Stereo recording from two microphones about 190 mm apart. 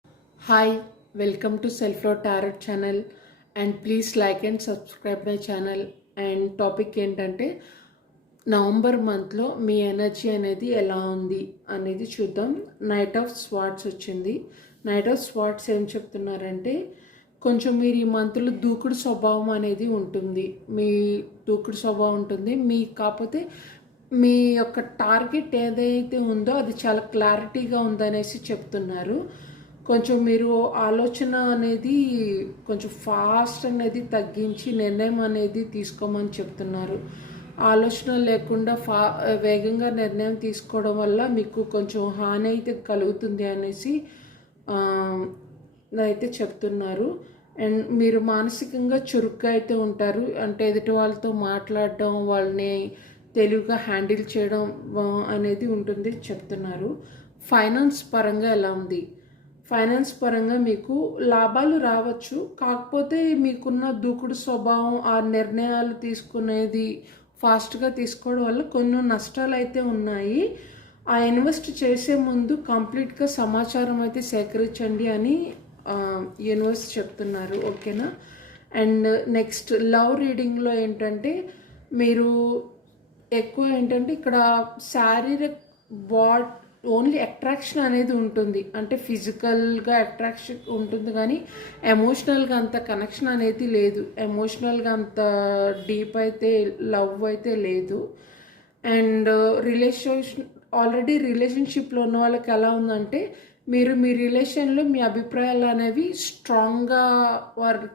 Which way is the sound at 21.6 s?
50° left (ahead or behind).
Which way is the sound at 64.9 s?
45° left (ahead or behind).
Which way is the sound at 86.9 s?
45° left (ahead or behind).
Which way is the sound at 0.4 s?
55° left (ahead or behind).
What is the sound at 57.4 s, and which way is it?
A woman's voice, 50° left (ahead or behind).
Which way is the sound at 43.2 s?
45° left (ahead or behind).